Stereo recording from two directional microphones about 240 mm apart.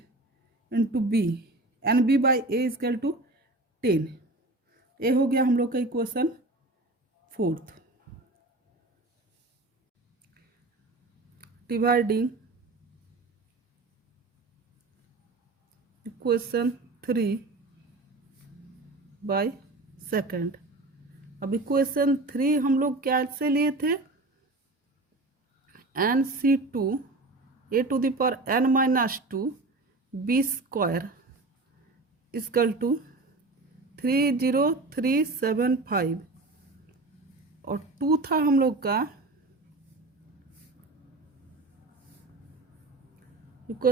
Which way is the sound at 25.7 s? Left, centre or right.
Right.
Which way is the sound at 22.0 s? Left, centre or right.
Right.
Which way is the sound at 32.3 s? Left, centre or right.
Right.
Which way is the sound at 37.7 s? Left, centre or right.
Right.